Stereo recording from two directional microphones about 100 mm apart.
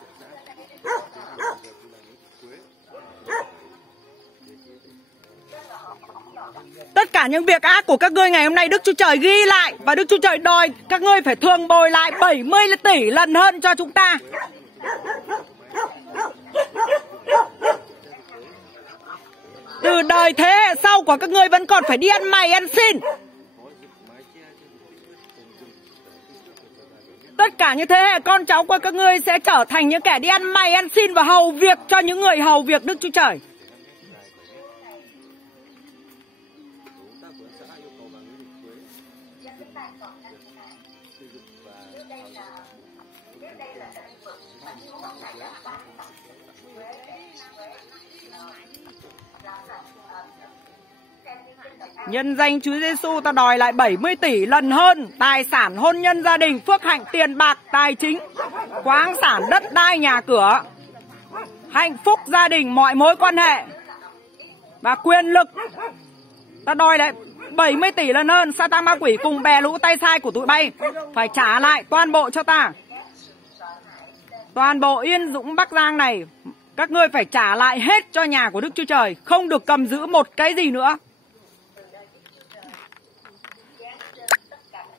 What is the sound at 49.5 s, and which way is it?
Music, 40° left (ahead or behind).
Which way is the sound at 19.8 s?
10° left (ahead or behind).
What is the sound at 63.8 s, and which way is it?
Music, 45° left (ahead or behind).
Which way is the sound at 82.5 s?
35° left (ahead or behind).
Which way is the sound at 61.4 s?
20° left (ahead or behind).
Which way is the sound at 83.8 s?
45° left (ahead or behind).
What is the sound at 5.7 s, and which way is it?
Chicken, 35° left (ahead or behind).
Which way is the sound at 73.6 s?
40° left (ahead or behind).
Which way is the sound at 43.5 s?
30° left (ahead or behind).